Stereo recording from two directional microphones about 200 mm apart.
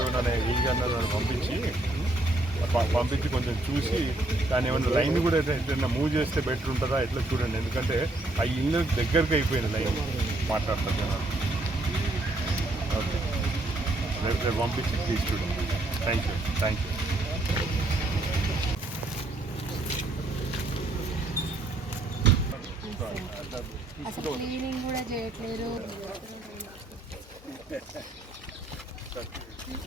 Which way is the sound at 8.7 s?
25° right (ahead or behind).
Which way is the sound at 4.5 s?
20° right (ahead or behind).